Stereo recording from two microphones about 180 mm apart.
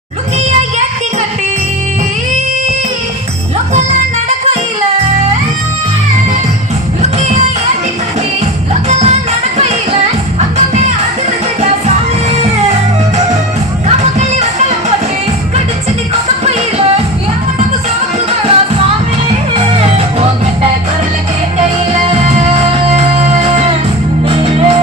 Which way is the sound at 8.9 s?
40° right (ahead or behind).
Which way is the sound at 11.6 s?
40° right (ahead or behind).